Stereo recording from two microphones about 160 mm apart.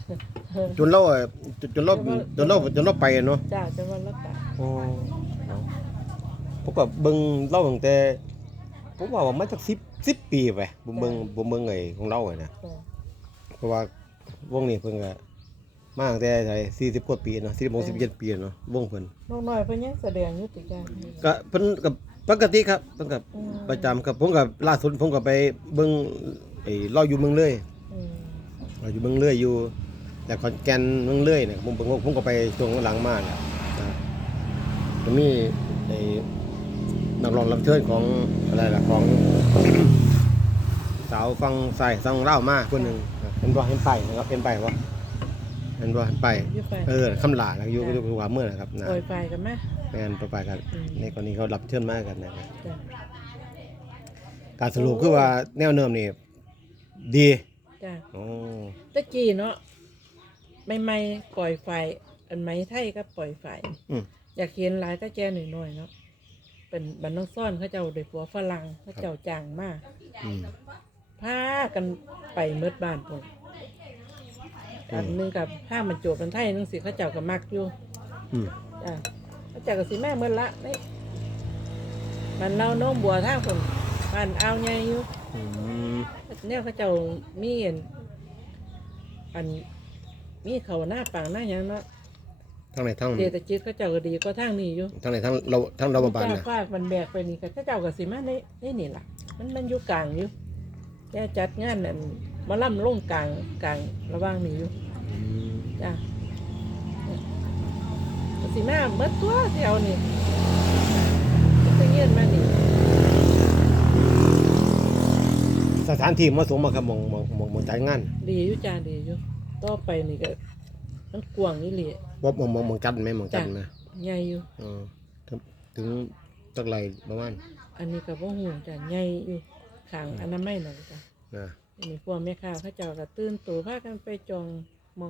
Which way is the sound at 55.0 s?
20° right (ahead or behind).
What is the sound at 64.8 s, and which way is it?
A man's voice, 5° right (ahead or behind).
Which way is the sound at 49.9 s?
20° right (ahead or behind).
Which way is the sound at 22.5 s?
15° right (ahead or behind).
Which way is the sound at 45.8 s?
20° right (ahead or behind).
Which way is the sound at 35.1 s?
15° right (ahead or behind).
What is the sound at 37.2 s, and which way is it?
A man's voice, 20° right (ahead or behind).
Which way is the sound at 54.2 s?
20° right (ahead or behind).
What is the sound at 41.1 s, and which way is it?
A man's voice, 15° right (ahead or behind).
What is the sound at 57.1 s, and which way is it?
A man's voice, 20° right (ahead or behind).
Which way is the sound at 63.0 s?
70° right (ahead or behind).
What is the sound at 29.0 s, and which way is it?
A man's voice, 25° right (ahead or behind).